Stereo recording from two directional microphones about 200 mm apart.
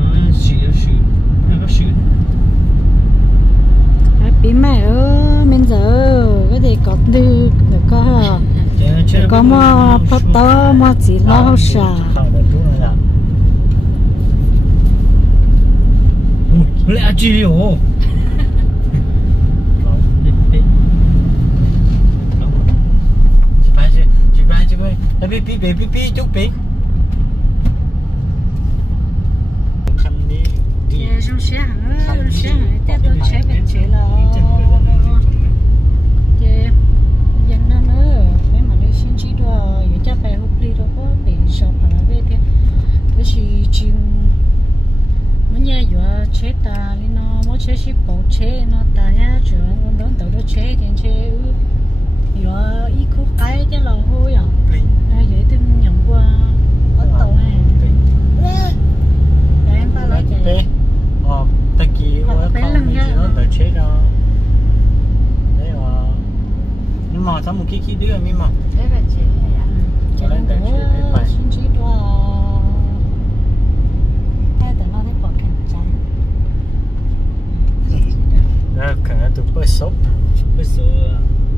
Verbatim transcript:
Shoot, shoot, nó shoot. Bí mẹ ơi, mình giờ cái gì có được được có có mà bắt tao mà chỉ lo sợ. Lẽ chi liệu. Chỉ phải chỉ chỉ phải chỉ phải, tại vì pi pi pi chút pi. Rung xe hả? Rung xe hả? Tết tôi xe về chế là chế dân nó nữa phải mà đi xin chỉ đua giờ chắc phải hút đi đâu có bị sọt mà nó về thế cái gì chim muốn nhảy vừa chế ta đi nó muốn chế ship bộ chế nó ta nhá chuyện con đón tàu đó chế tiền chế vừa ít khúc cái chứ là hôi à ai vậy tin nhầm qua ở tàu này để em ta lấy chạy ờ, ta kia ở con mình chỉ nó tự chế ra, đấy là nhưng mà sao một cái kia đứa mình mà, đấy là chế à, cho nên tự chế để bài, xin chỉ đoa, thế để nó thấy bỏ cảnh trái, rồi khả năng tụi bớt sốt, bớt sốt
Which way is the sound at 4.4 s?
10° left (ahead or behind).